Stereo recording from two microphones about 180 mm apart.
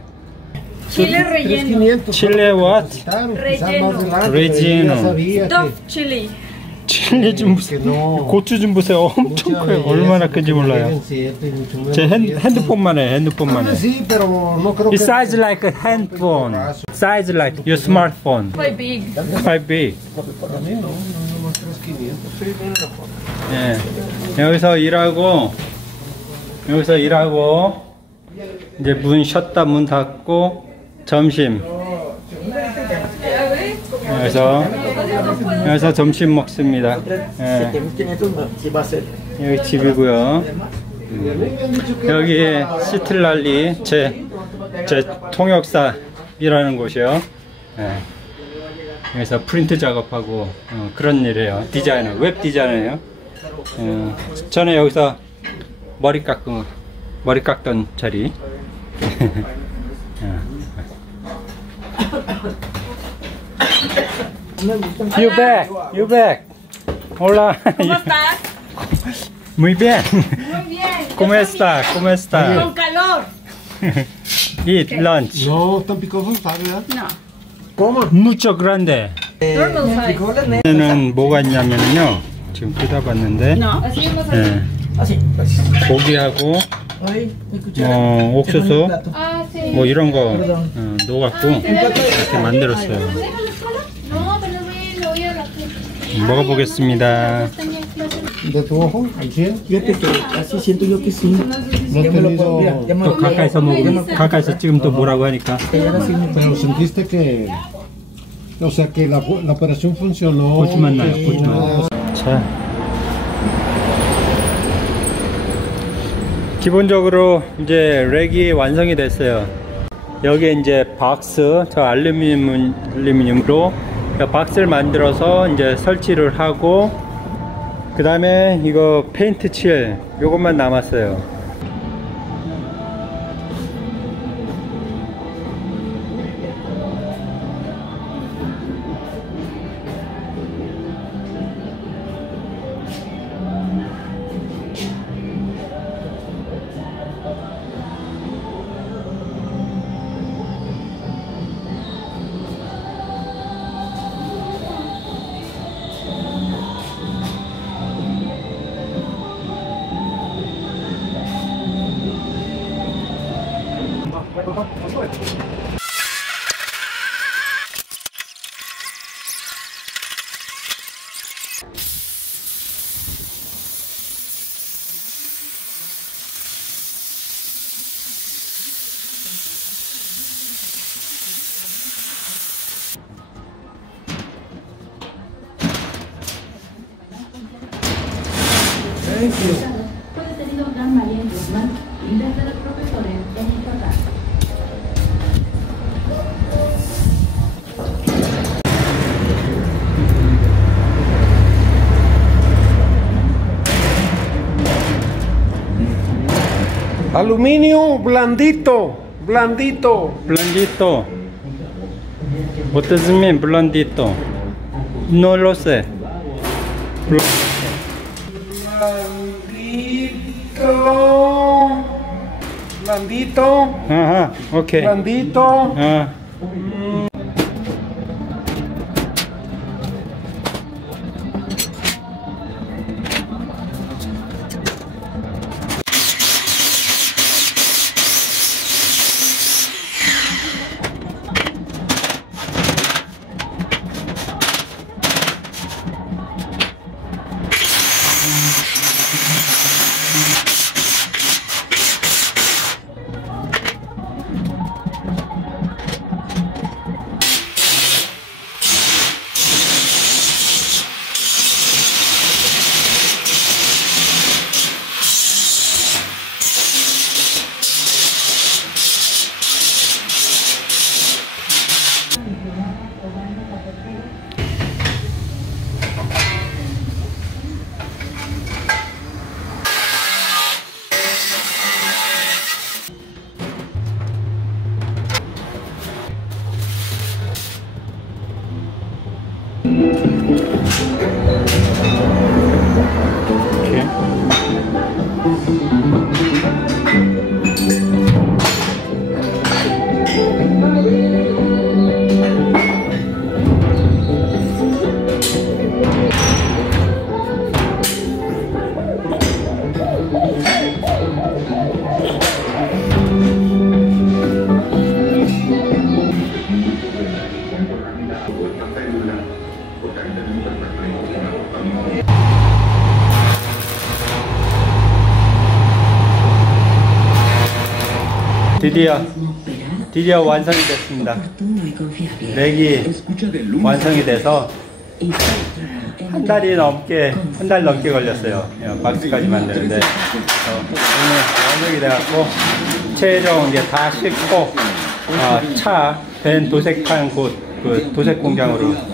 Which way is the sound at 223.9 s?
10° left (ahead or behind).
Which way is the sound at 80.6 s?
Centre (ahead or behind).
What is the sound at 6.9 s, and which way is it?
Speech, 5° left (ahead or behind).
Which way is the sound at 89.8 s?
Centre (ahead or behind).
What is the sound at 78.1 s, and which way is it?
Speech, 30° left (ahead or behind).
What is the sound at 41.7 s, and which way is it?
Speech, 5° left (ahead or behind).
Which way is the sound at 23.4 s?
Centre (ahead or behind).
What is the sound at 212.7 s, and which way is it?
Speech, centre (ahead or behind).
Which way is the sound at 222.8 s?
Centre (ahead or behind).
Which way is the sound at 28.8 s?
5° right (ahead or behind).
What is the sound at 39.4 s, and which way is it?
Speech, 10° left (ahead or behind).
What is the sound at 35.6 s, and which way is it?
Speech, centre (ahead or behind).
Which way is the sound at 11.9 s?
Centre (ahead or behind).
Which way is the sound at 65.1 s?
10° right (ahead or behind).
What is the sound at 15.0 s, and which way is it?
Speech, 15° left (ahead or behind).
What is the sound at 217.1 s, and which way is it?
Speech, 5° left (ahead or behind).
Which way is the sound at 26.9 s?
10° right (ahead or behind).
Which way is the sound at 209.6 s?
Centre (ahead or behind).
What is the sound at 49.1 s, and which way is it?
Speech, 5° left (ahead or behind).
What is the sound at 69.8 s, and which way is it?
Speech, centre (ahead or behind).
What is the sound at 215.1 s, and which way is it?
Speech, 5° left (ahead or behind).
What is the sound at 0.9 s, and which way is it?
Speech, 5° right (ahead or behind).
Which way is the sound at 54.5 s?
Centre (ahead or behind).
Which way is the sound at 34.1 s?
Centre (ahead or behind).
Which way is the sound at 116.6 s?
5° left (ahead or behind).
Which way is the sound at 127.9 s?
20° left (ahead or behind).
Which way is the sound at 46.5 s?
Centre (ahead or behind).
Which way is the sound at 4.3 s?
Centre (ahead or behind).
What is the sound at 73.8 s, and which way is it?
Speech, centre (ahead or behind).